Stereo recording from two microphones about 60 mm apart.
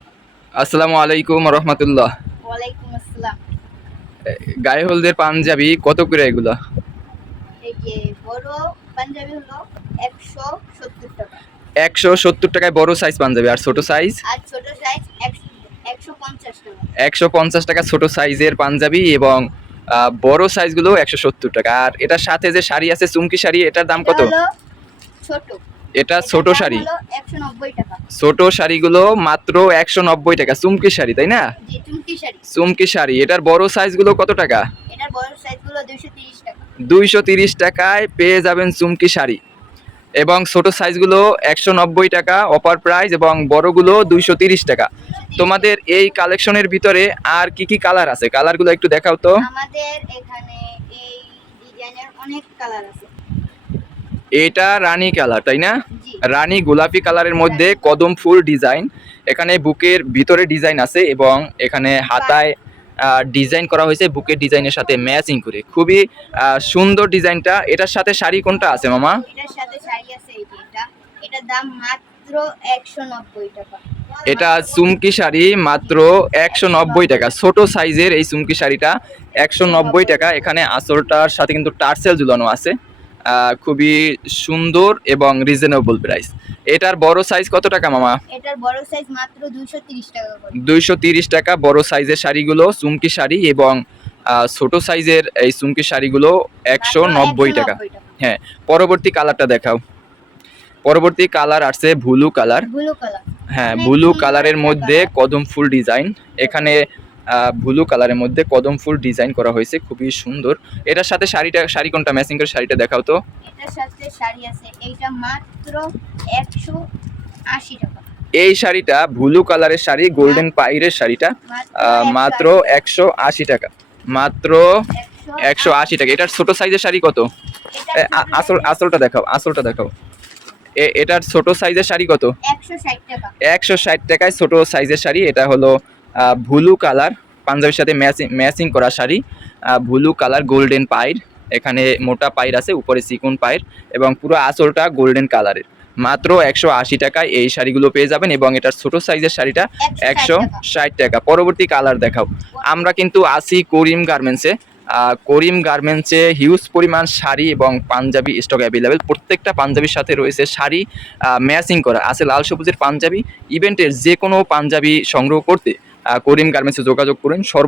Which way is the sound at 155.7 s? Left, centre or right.
Right.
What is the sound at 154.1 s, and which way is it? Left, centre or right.
Speech, centre.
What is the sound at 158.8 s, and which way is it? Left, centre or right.
Speech, centre.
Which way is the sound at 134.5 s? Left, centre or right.
Centre.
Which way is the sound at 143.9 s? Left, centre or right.
Left.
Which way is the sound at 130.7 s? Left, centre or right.
Centre.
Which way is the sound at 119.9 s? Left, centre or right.
Left.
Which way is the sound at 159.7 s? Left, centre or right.
Centre.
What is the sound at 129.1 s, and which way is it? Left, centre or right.
Speech, left.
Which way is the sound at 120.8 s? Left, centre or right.
Left.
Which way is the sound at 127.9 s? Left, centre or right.
Left.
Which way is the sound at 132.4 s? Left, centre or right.
Left.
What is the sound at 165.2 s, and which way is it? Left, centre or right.
Speech, centre.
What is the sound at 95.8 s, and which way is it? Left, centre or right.
Speech, centre.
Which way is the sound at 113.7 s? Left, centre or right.
Centre.